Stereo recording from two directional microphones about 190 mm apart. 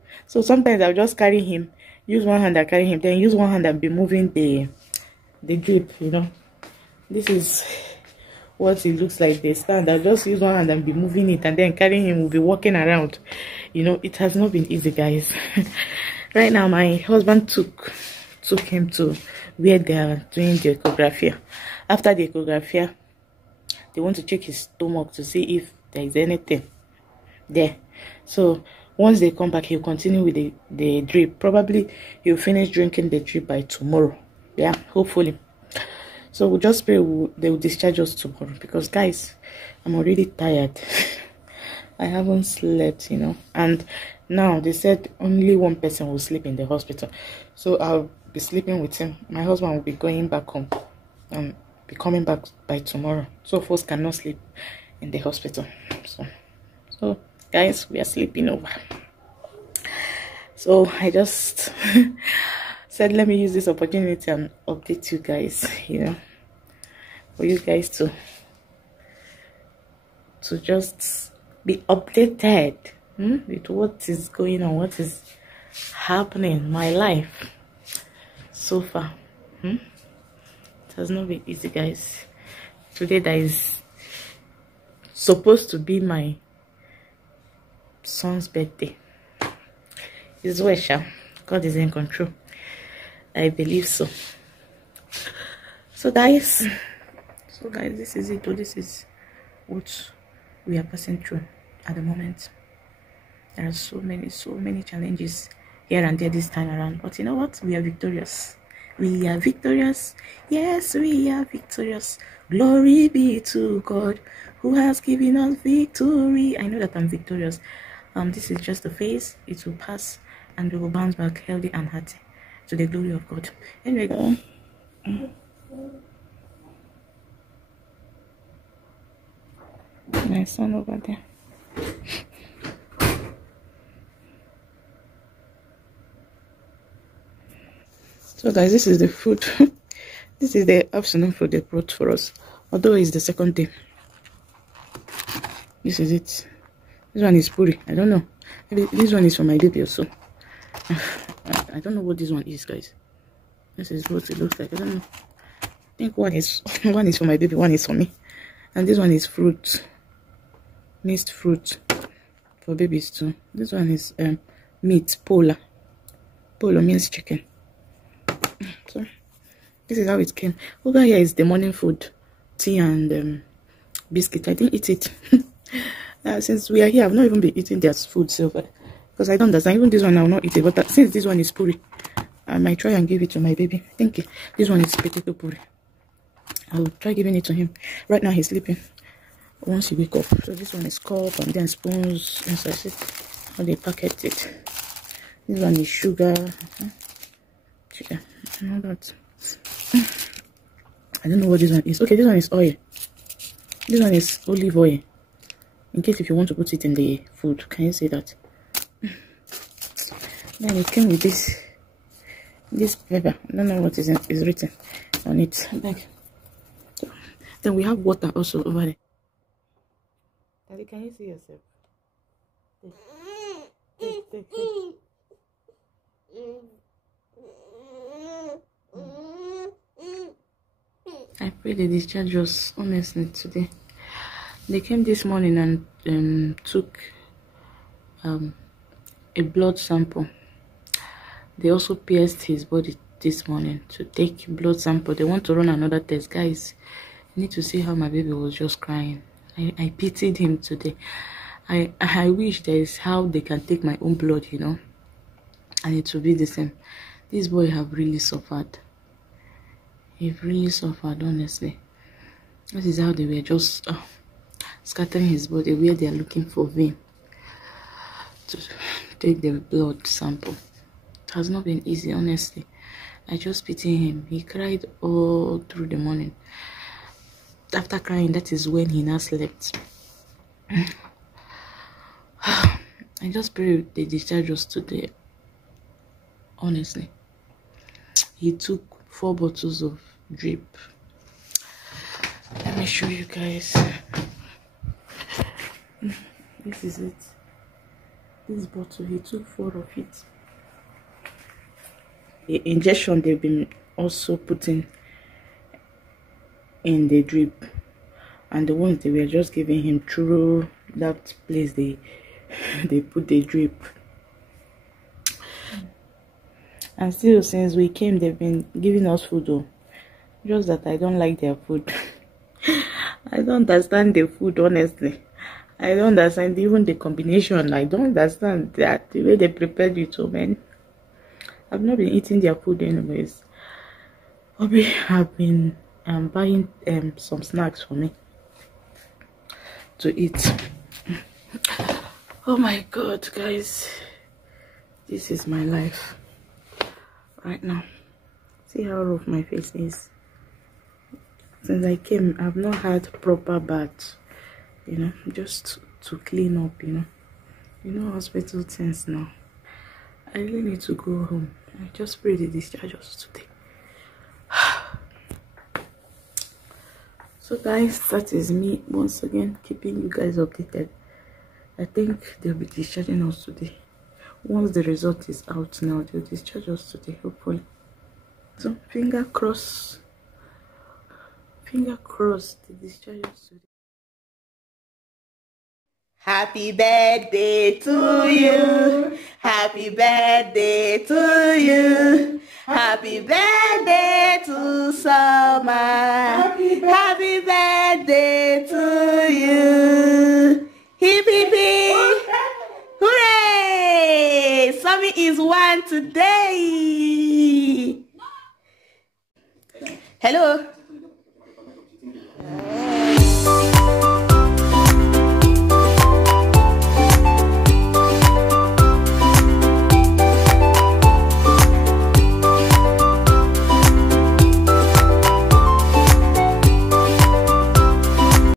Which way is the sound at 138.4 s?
5° left (ahead or behind).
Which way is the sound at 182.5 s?
Centre (ahead or behind).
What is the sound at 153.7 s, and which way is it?
Speech, 15° right (ahead or behind).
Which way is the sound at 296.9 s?
20° right (ahead or behind).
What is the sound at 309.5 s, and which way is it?
Speech, centre (ahead or behind).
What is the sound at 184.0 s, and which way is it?
Speech, centre (ahead or behind).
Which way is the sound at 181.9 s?
30° right (ahead or behind).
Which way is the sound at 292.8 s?
10° right (ahead or behind).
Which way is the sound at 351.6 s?
10° right (ahead or behind).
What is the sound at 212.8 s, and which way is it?
Speech, 10° right (ahead or behind).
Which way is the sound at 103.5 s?
Centre (ahead or behind).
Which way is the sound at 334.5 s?
10° right (ahead or behind).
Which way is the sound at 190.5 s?
15° right (ahead or behind).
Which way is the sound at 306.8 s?
5° right (ahead or behind).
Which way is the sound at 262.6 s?
10° right (ahead or behind).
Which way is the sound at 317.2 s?
5° right (ahead or behind).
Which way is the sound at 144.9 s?
25° right (ahead or behind).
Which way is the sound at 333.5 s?
5° right (ahead or behind).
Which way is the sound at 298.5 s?
30° right (ahead or behind).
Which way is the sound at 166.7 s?
Centre (ahead or behind).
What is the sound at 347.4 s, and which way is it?
Speech, 5° right (ahead or behind).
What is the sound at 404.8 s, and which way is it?
Speech, centre (ahead or behind).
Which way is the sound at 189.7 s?
25° right (ahead or behind).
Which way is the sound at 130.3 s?
10° right (ahead or behind).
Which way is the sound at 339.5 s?
5° right (ahead or behind).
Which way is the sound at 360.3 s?
5° right (ahead or behind).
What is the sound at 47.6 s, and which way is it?
Speech, 20° right (ahead or behind).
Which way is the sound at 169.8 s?
Centre (ahead or behind).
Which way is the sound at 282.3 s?
5° right (ahead or behind).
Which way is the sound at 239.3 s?
5° right (ahead or behind).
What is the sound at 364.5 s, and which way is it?
Gasp, 5° right (ahead or behind).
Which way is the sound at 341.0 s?
5° right (ahead or behind).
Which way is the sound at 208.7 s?
15° right (ahead or behind).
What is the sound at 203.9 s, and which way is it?
Speech, 15° right (ahead or behind).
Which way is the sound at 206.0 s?
10° right (ahead or behind).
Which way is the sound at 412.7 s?
Centre (ahead or behind).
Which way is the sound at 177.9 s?
20° right (ahead or behind).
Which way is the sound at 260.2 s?
5° right (ahead or behind).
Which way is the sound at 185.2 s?
10° right (ahead or behind).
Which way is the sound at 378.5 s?
Centre (ahead or behind).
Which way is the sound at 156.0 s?
5° right (ahead or behind).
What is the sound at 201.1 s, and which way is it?
Speech, 15° right (ahead or behind).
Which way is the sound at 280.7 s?
10° right (ahead or behind).